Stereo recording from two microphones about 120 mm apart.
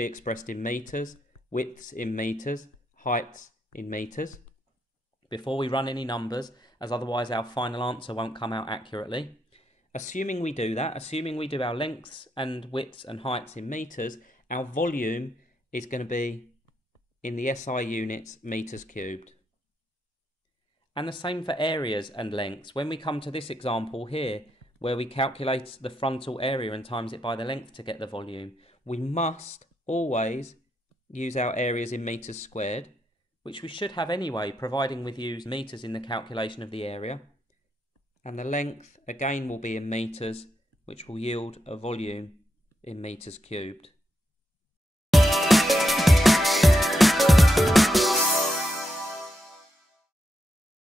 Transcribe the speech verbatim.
expressed in meters, widths in meters, heights in meters. Before we run any numbers, as otherwise our final answer won't come out accurately. Assuming we do that, assuming we do our lengths and widths and heights in meters, our volume is going to be in the S I units, meters cubed. And the same for areas and lengths. When we come to this example here, where we calculate the frontal area and times it by the length to get the volume, we must always use our areas in meters squared, which we should have anyway, providing we use meters in the calculation of the area. And the length, again, will be in meters, which will yield a volume in meters cubed.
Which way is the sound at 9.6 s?
85° left.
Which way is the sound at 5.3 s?
40° left (ahead or behind).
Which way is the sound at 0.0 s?
90° left.